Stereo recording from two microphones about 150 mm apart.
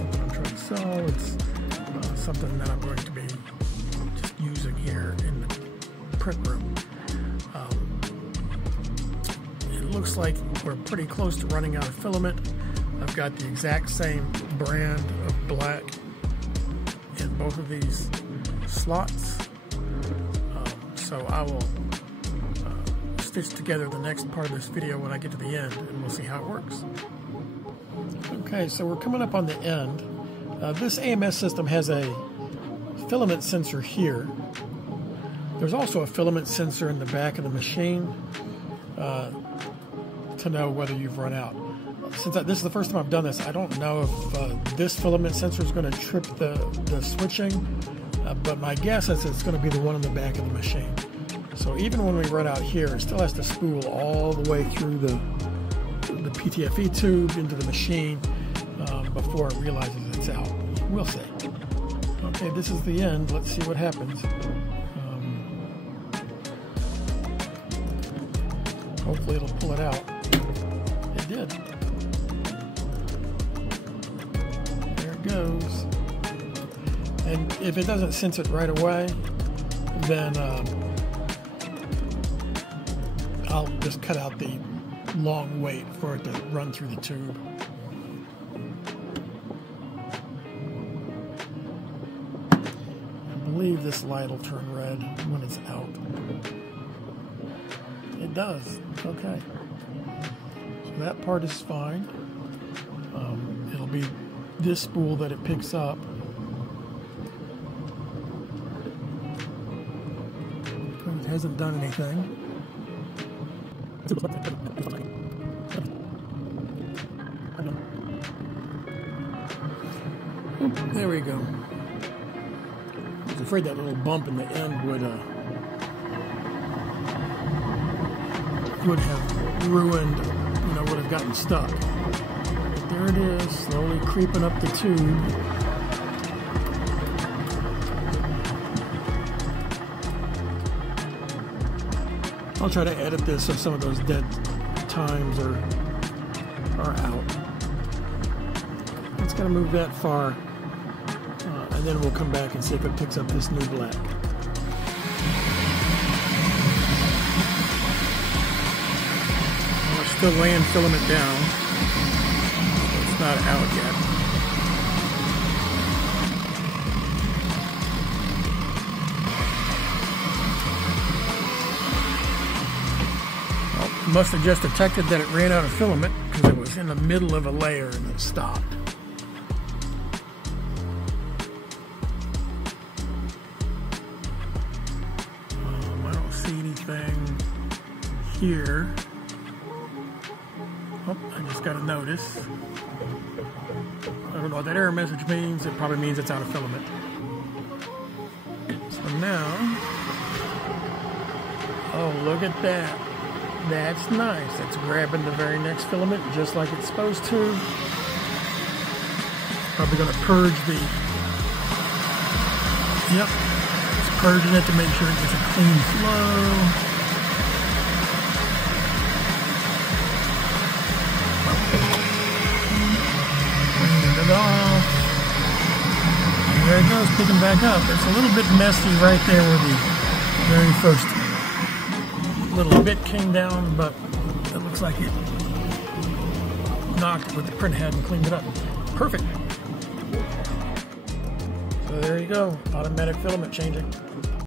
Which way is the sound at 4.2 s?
Centre (ahead or behind).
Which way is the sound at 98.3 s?
15° right (ahead or behind).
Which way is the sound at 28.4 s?
5° left (ahead or behind).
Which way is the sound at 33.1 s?
Centre (ahead or behind).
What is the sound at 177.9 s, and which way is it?
Music, 5° left (ahead or behind).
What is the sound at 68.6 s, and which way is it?
Speech, centre (ahead or behind).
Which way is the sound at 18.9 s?
Centre (ahead or behind).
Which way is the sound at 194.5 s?
10° right (ahead or behind).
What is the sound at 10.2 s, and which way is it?
Speech, centre (ahead or behind).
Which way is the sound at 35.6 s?
5° left (ahead or behind).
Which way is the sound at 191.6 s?
10° right (ahead or behind).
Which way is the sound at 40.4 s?
5° left (ahead or behind).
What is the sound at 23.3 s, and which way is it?
Speech, 5° left (ahead or behind).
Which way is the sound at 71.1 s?
Centre (ahead or behind).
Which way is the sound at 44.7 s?
5° left (ahead or behind).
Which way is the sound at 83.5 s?
Centre (ahead or behind).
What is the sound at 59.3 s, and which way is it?
Speech, 5° left (ahead or behind).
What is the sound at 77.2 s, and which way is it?
Speech, centre (ahead or behind).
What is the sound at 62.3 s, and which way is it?
Speech, centre (ahead or behind).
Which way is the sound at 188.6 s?
Centre (ahead or behind).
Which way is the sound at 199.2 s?
10° left (ahead or behind).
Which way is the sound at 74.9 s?
Centre (ahead or behind).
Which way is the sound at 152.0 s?
Centre (ahead or behind).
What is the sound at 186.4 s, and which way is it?
Music, 5° right (ahead or behind).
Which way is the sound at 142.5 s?
Centre (ahead or behind).